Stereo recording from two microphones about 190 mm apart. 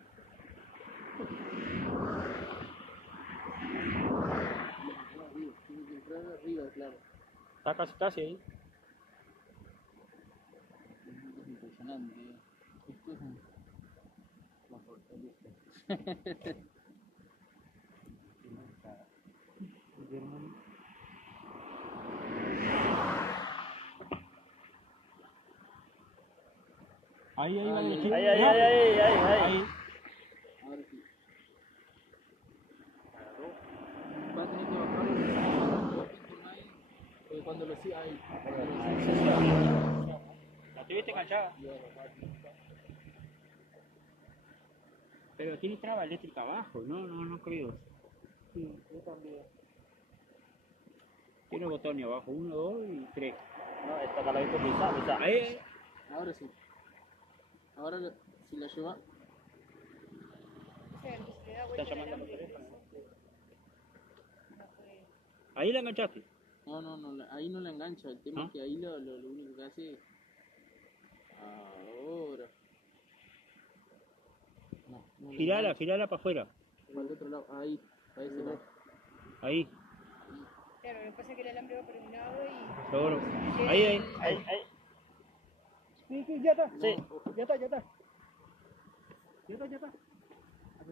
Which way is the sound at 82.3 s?
40° right (ahead or behind).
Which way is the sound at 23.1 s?
20° left (ahead or behind).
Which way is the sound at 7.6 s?
25° right (ahead or behind).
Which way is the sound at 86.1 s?
40° right (ahead or behind).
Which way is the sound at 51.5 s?
40° right (ahead or behind).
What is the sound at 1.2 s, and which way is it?
Vehicle, 50° right (ahead or behind).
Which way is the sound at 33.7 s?
35° right (ahead or behind).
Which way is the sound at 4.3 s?
15° left (ahead or behind).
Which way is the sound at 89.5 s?
35° right (ahead or behind).